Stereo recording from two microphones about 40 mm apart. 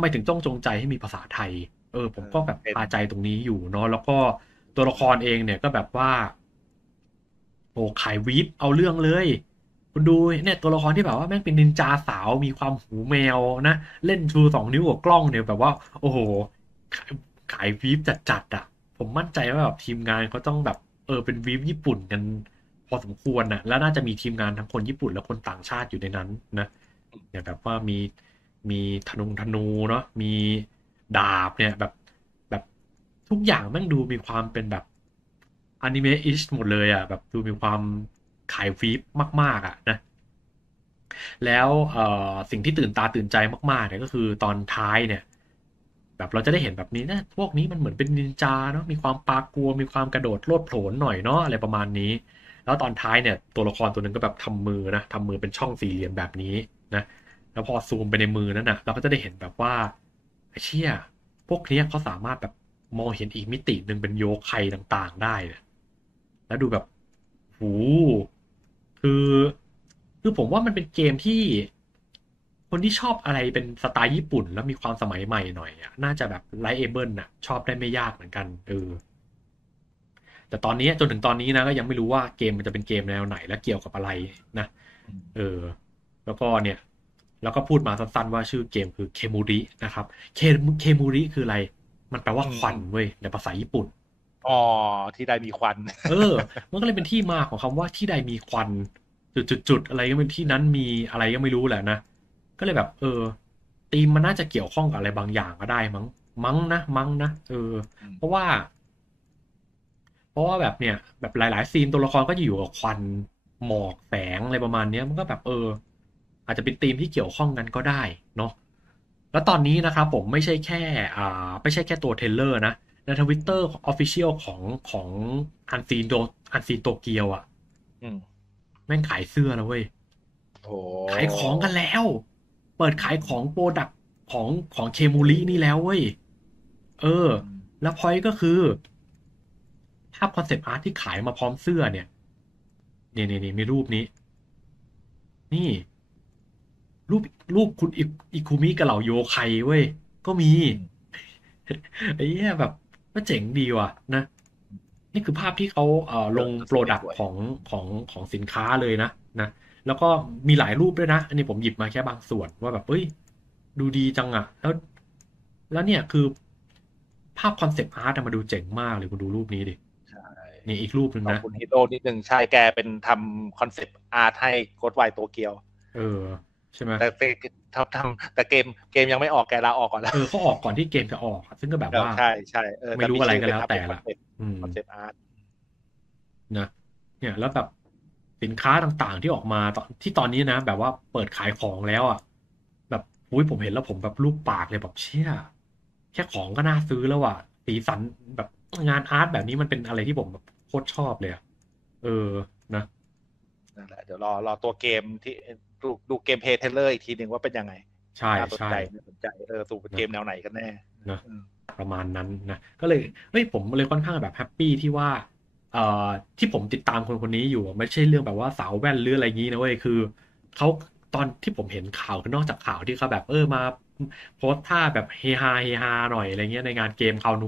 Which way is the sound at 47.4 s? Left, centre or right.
Right.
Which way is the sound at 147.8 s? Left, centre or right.
Centre.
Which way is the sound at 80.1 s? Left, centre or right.
Centre.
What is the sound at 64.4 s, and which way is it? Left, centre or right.
Speech, centre.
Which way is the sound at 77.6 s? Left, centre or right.
Right.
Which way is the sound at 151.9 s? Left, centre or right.
Centre.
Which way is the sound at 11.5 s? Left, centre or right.
Centre.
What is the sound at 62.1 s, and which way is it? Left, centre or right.
Speech, right.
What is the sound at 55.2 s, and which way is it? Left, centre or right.
Speech, right.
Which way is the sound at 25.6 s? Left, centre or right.
Centre.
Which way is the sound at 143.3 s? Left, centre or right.
Right.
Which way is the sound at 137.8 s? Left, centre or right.
Centre.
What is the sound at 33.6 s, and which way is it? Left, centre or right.
Speech, right.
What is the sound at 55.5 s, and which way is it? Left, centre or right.
Speech, centre.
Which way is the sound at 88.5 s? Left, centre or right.
Centre.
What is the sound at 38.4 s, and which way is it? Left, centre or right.
Speech, centre.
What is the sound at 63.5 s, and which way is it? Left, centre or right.
Speech, right.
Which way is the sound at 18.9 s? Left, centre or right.
Right.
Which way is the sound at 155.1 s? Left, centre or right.
Centre.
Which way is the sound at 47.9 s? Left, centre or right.
Centre.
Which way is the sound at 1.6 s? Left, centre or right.
Right.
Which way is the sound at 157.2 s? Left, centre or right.
Right.